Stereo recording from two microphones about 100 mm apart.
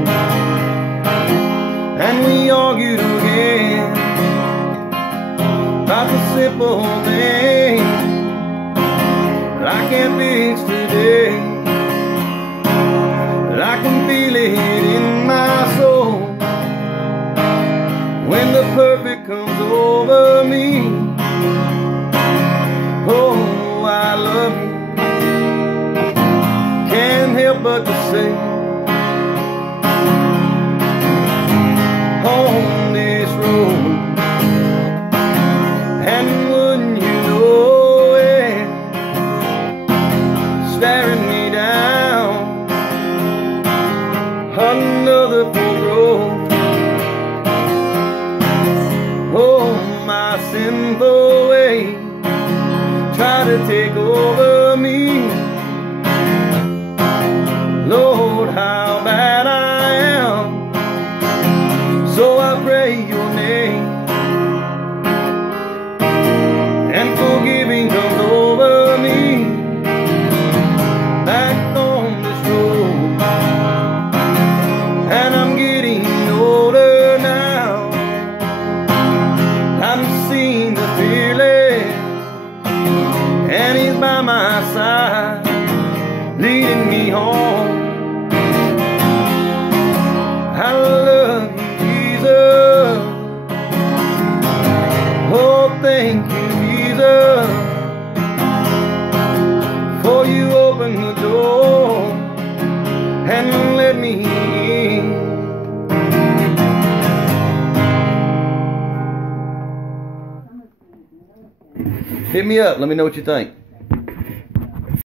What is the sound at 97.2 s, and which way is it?
Music, 15° right (ahead or behind).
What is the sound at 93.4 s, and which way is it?
Music, 25° right (ahead or behind).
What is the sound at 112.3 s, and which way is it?
Speech, 30° left (ahead or behind).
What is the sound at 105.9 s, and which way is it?
Music, 20° right (ahead or behind).